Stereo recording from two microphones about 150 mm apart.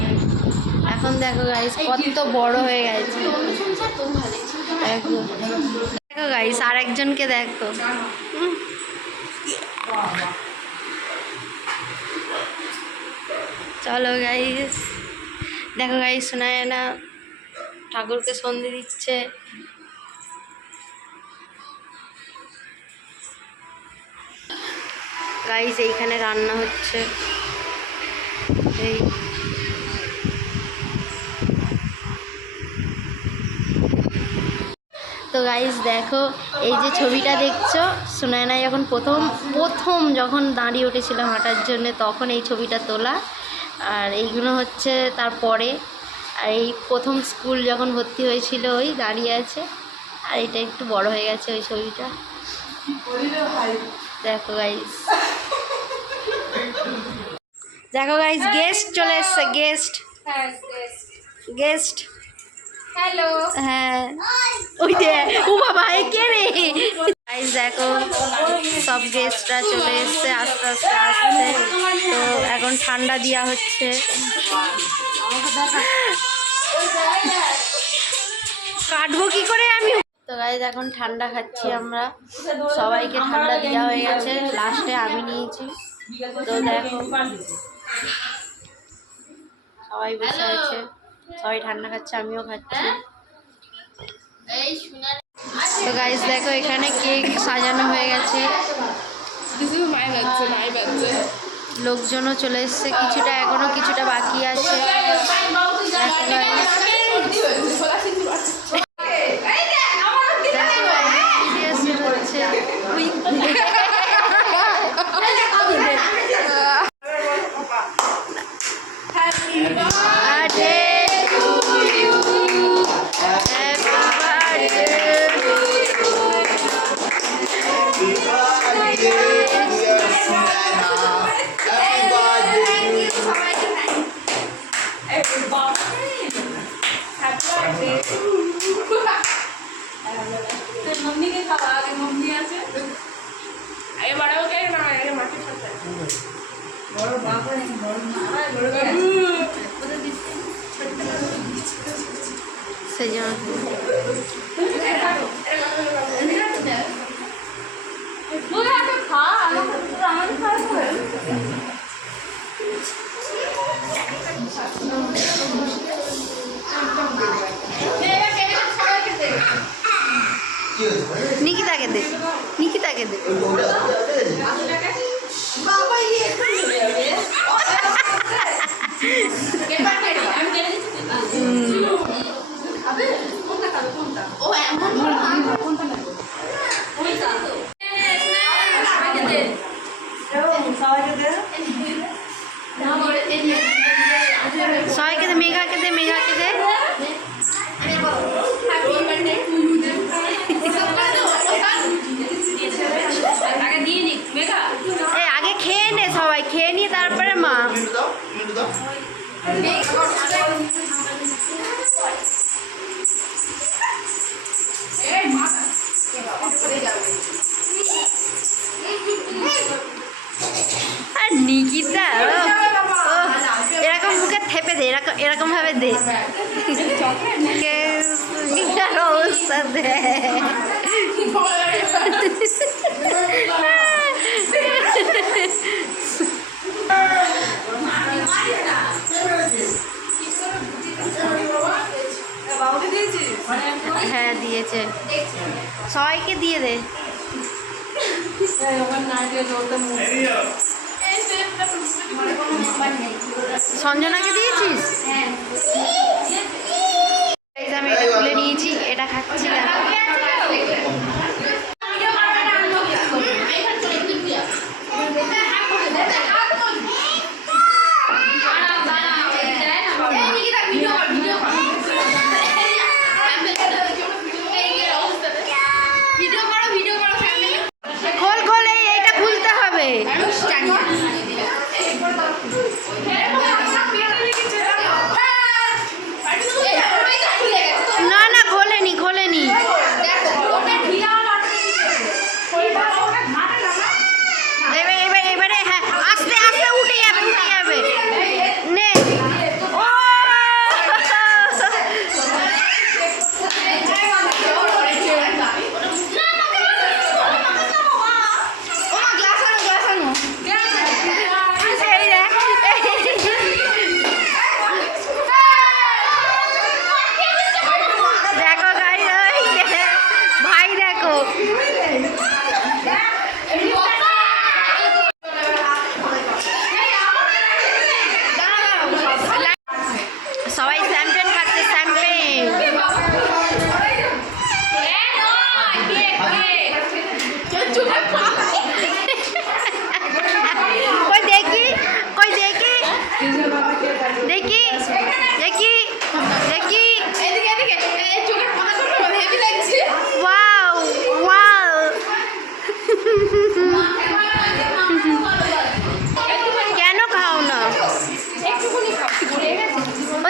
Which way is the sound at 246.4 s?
Centre (ahead or behind).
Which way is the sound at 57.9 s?
5° right (ahead or behind).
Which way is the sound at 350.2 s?
5° left (ahead or behind).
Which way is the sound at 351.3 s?
10° left (ahead or behind).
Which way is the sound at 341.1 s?
30° left (ahead or behind).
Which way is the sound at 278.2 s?
20° left (ahead or behind).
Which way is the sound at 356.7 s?
10° left (ahead or behind).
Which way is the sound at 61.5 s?
Centre (ahead or behind).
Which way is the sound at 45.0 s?
10° left (ahead or behind).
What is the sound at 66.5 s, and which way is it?
Speech, 5° right (ahead or behind).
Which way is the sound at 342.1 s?
15° left (ahead or behind).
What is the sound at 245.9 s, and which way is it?
Speech, 15° left (ahead or behind).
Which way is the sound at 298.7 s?
10° left (ahead or behind).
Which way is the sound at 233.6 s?
5° left (ahead or behind).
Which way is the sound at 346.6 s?
35° left (ahead or behind).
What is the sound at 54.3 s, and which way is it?
Speech, 15° left (ahead or behind).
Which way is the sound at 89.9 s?
15° right (ahead or behind).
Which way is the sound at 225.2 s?
Centre (ahead or behind).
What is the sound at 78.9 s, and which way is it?
A woman's voice, centre (ahead or behind).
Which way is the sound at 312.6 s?
25° left (ahead or behind).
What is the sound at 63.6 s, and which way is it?
Speech, 5° right (ahead or behind).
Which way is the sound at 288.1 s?
5° left (ahead or behind).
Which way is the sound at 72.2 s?
10° left (ahead or behind).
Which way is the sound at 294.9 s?
10° left (ahead or behind).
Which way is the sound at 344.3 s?
10° left (ahead or behind).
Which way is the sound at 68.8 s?
Centre (ahead or behind).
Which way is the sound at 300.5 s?
5° left (ahead or behind).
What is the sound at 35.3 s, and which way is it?
A woman's voice, 15° left (ahead or behind).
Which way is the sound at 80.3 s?
20° left (ahead or behind).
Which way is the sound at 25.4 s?
15° left (ahead or behind).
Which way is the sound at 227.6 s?
5° left (ahead or behind).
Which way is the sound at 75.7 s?
15° left (ahead or behind).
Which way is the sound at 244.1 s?
10° left (ahead or behind).